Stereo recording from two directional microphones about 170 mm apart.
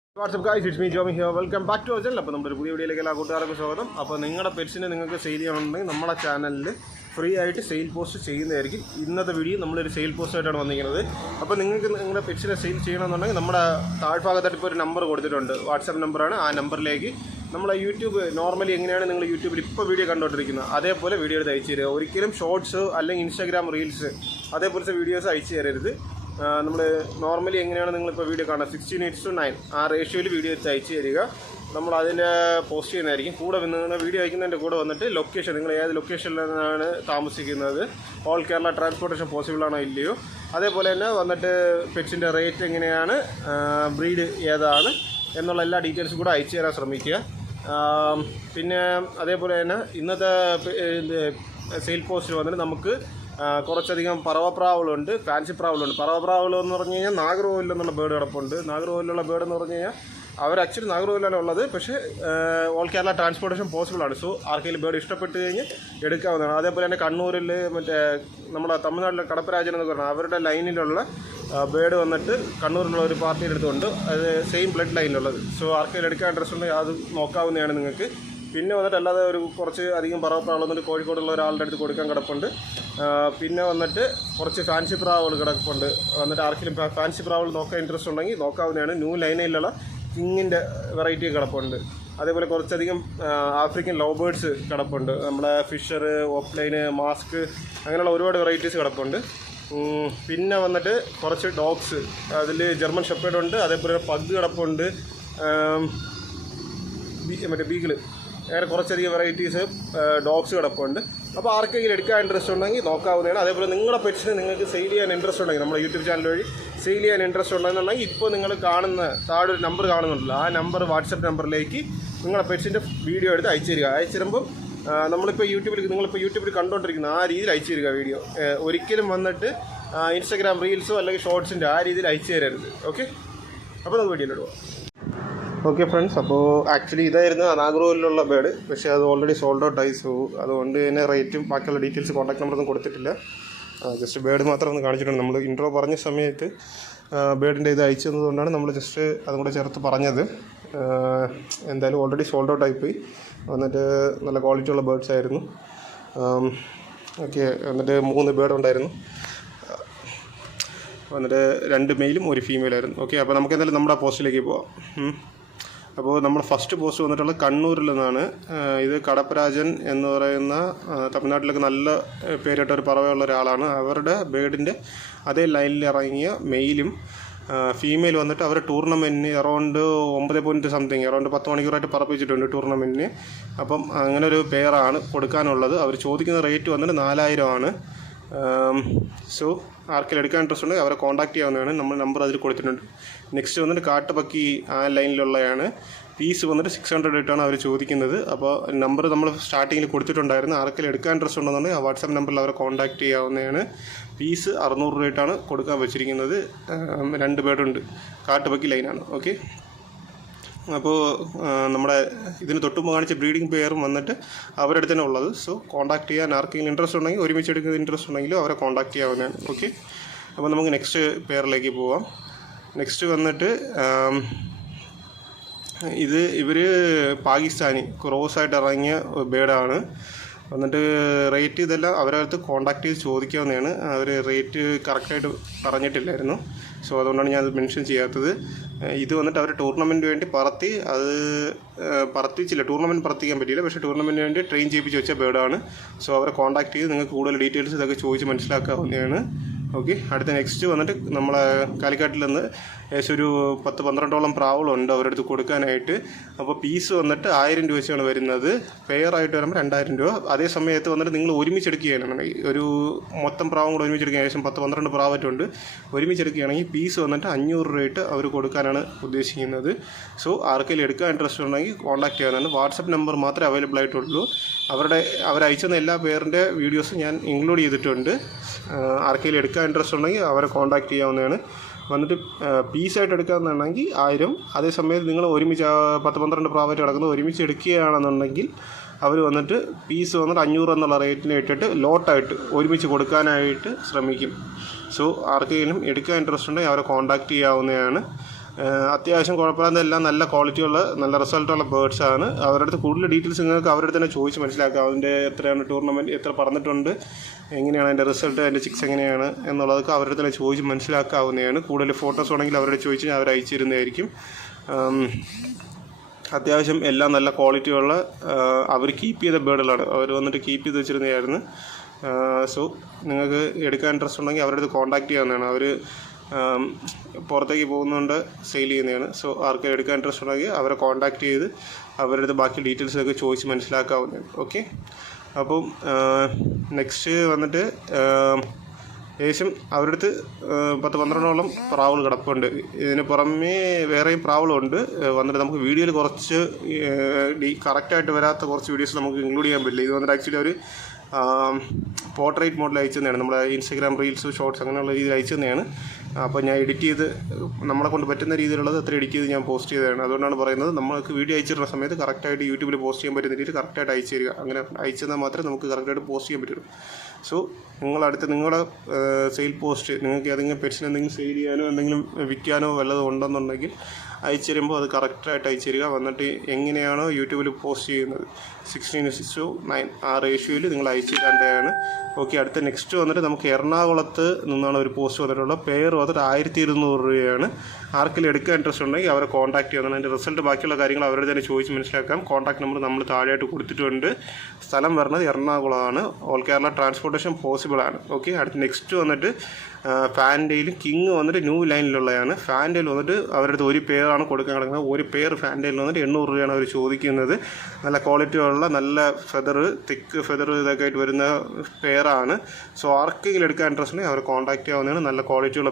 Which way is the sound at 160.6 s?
40° right (ahead or behind).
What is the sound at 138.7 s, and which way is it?
Speech, 20° right (ahead or behind).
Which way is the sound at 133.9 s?
15° left (ahead or behind).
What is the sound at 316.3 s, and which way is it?
Speech, 20° right (ahead or behind).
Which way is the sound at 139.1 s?
30° right (ahead or behind).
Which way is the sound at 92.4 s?
15° left (ahead or behind).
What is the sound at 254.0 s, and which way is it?
Speech, 25° right (ahead or behind).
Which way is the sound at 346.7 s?
20° right (ahead or behind).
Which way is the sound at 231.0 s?
25° right (ahead or behind).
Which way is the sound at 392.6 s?
10° right (ahead or behind).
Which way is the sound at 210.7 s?
25° right (ahead or behind).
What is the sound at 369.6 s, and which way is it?
Speech, 25° right (ahead or behind).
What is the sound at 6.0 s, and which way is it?
A man's voice, 10° left (ahead or behind).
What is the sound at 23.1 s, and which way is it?
Speech, 10° left (ahead or behind).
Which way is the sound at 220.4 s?
20° right (ahead or behind).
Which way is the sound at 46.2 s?
10° left (ahead or behind).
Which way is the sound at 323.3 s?
25° right (ahead or behind).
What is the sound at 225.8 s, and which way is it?
Speech, 25° right (ahead or behind).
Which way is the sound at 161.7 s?
25° right (ahead or behind).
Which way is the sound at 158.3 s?
20° right (ahead or behind).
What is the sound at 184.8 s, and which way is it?
Speech, 25° right (ahead or behind).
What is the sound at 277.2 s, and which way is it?
Speech, 25° right (ahead or behind).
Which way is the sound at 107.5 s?
15° left (ahead or behind).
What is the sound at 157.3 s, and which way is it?
Speech, 10° right (ahead or behind).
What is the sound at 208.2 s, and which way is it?
Speech, 25° right (ahead or behind).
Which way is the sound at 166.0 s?
30° right (ahead or behind).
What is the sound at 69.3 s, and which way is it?
Speech, 10° left (ahead or behind).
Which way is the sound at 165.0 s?
15° right (ahead or behind).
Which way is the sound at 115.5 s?
15° left (ahead or behind).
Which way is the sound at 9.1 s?
10° left (ahead or behind).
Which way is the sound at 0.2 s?
5° left (ahead or behind).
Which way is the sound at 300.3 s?
20° right (ahead or behind).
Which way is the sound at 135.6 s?
15° right (ahead or behind).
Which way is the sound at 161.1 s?
25° right (ahead or behind).